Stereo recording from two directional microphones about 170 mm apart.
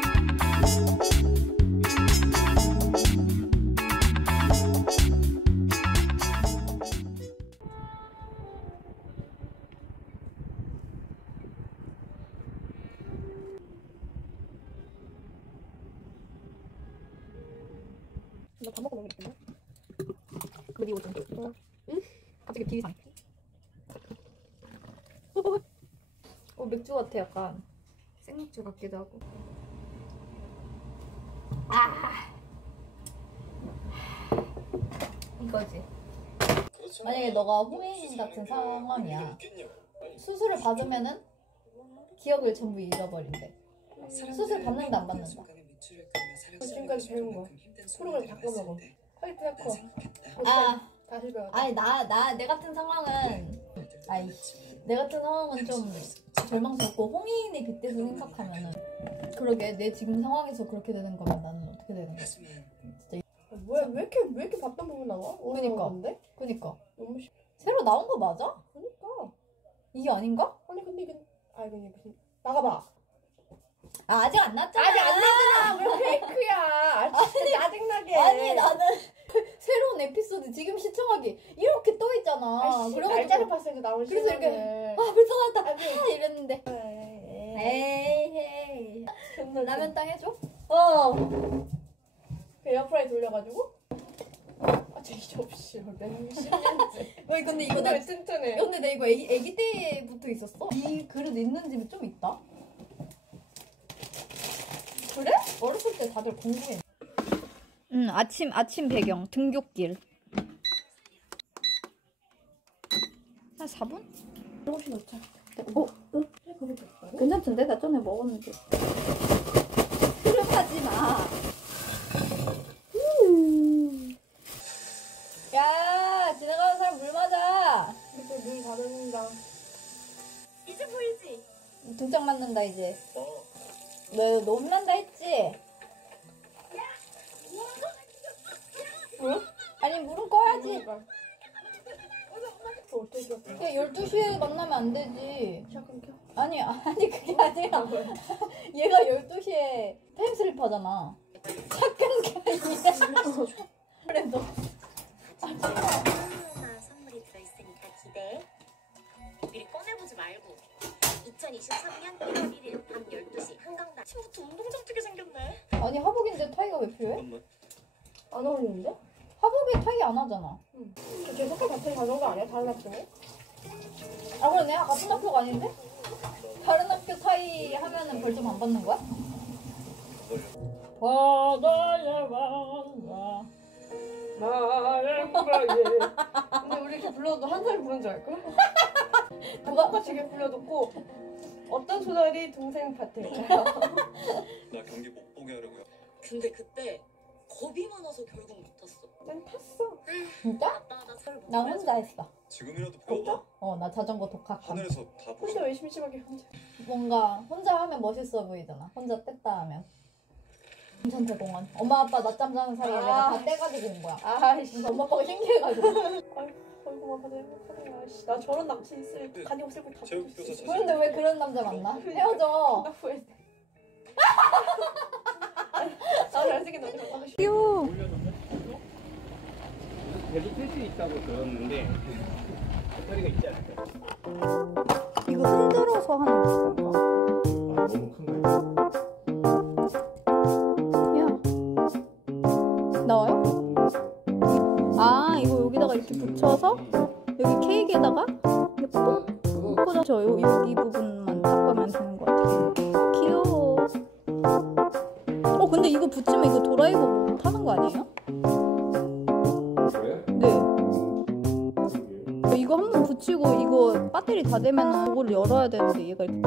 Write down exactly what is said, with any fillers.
나 밥 먹고 먹으겠는데? 그럼 니 오늘 좀 응? 응? 갑자기 비상. 어, 맥주 같아, 약간. 생맥주 같기도 하고. 아! 이거지. 만약에 너가 호민 같은 상황이야. 수술을 받으면은 기억을 전부 잃어버린대. 수술 받는다, 안 받는다? 지금까지 배운 거 프로그램 바꿔먹어. 화이트 해커. 아, 다시 배워. 아니 나 나 내 같은 상황은 아이 내 같은 상황은 좀 절망스럽고 홍인이 그때서 생각하면은 그러게 내 지금 상황에서 그렇게 되는 거면 나는 어떻게 되는 거야? 진짜 뭐야 왜 이렇게 왜 이렇게 봤던 부분 나와? 그니까. 건데? 그니까. 너무 시... 새로 나온 거 맞아? 그니까. 이게 아닌가? 아니 근데 이게 아 이게 무슨 나가봐. 아, 아직 안 났잖아. 아직 안 났잖아. 왜 페이크야? 아, 진짜 짜증나게. 아니 나는 새로운 에피소드 지금 시청하기 이렇게 떠 있잖아. 아이씨, 그래가지고 날짜를 봤을 때 나온 그래서 이렇게 아 벌써 나왔다. 아, 이랬는데. 에이 에이. 라면 땅 해줘? 어. 그 에어프라이 돌려가지고. 아, 제 접시 몇십 년째. 왜 근데 이거 나 튼튼해. 근데 내 이거 애기 애기 때부터 있었어. 이 그릇 있는 집이 좀 있다. 그래? 어렸을 때 다들 궁금해. 응, 아침 아침 배경 등굣길. 한 사 분? 조금씩 넣자. 어? 어? 괜찮던데? 나 전에 먹었는데. 트름하지 마. 음. 야, 지나가는 사람 물 맞아. 이제 물 가른다. 이제 보이지? 등짝 맞는다 이제. 어. 너, 너 혼난다 했지? 응? 아니 물은 꺼야지. 야 열두 시에 만나면 안 되지. 아니 아니 그게 아니라 얘가 열두 시에 타임슬리퍼잖아. 착한 게 아니라. 그래 너 선물이 들어있으니까 기대해. 미리 꺼내보지 말고. 이천이십삼 년 일월 일일 밤 열두 시 한강단. 아침부터 운동장 뛰게 생겼네. 아니 하복인데 타이가 왜 필요해? 잠깐만. 안 어울리는데? 하복에 타이 안 하잖아. 응. 제 색깔 같은 가져온 거 아니야? 다른 학교에? 아 그러네? 같은 학교가 아닌데? 다른 학교 타이 하면은 벌점 안 받는 거야? 바다에 만나 나의 바에. 근데 우리 이렇게 불러도 한 사람이 부른 줄 알걸? 누가 똑같이 이렇게 불러놓고 어떤 소설이 동생 파트일까요? 나 경기 못 보게 하려고요. 근데 그때 겁이 많아서 결국 못 탔어. 난 탔어. 진짜? 나 혼자 했어. 지금이라도 배워? 어, 나 자전거 독학. 하늘에서 다 보시. 혼자 왜 심심하게 혼자. 뭔가 혼자 하면 멋있어 보이잖아. 혼자 뗐다 하면. 인천대공원. 엄마 아빠 낮잠 자는 사이에 아, 내가 다 떼가지고 온 거야. 아이씨. 엄마 아빠가 신기해가지고. 아이고 받아 행복하네. 아씨 나 저런 남친 있을 간이 없을 거 다 있어. 그런데 왜 그런 남자 만나? 헤어져. 나 후회돼. 나 잘생긴 남자. 귀여워. 계속 쓸 수 있다고 들었는데 배터리가 있지 않을까? 이거 흔들어서 하는 건가? 아 너무 큰 거야. 야 나와요? 아 이거 여기다가 이렇게 붙여서 여기 케이크에다가 예뻐? 꽂아서 여기 부분만 닦으면 되는 것 같아. 귀여워. 어 근데 이거 붙이면 이거 도라이버 못 하는 거 아니에요? 그래? 네. 이거 한번 붙이고 이거 배터리 다 되면 그거를 열어야 되는데 얘가 이렇게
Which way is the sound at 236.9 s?
Centre (ahead or behind).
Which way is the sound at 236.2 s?
Centre (ahead or behind).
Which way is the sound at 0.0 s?
Centre (ahead or behind).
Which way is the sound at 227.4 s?
20° left (ahead or behind).